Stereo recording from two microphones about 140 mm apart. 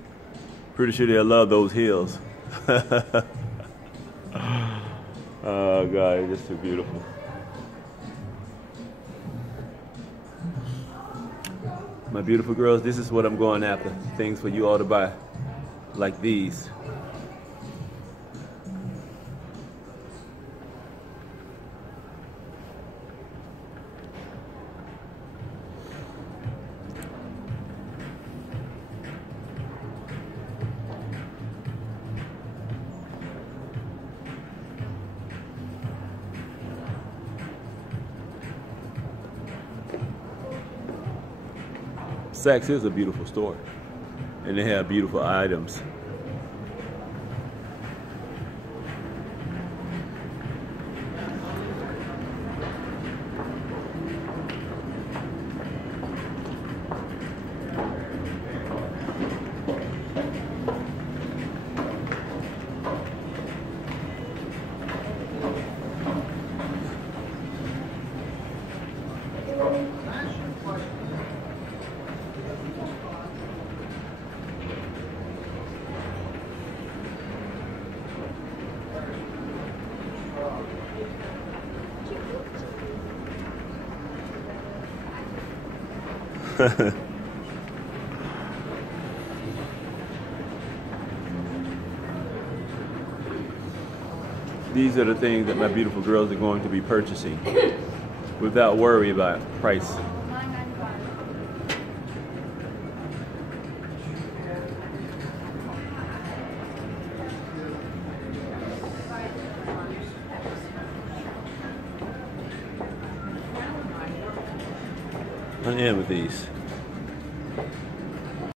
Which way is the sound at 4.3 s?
5° right (ahead or behind).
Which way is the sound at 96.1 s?
5° right (ahead or behind).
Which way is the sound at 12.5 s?
5° right (ahead or behind).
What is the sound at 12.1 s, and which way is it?
A man's voice, 20° right (ahead or behind).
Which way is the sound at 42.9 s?
20° right (ahead or behind).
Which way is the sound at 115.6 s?
15° right (ahead or behind).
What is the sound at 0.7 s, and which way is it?
Speech, 15° left (ahead or behind).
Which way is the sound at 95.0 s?
15° right (ahead or behind).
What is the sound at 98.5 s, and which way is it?
Speech, 10° right (ahead or behind).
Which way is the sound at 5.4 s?
15° right (ahead or behind).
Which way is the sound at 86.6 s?
20° right (ahead or behind).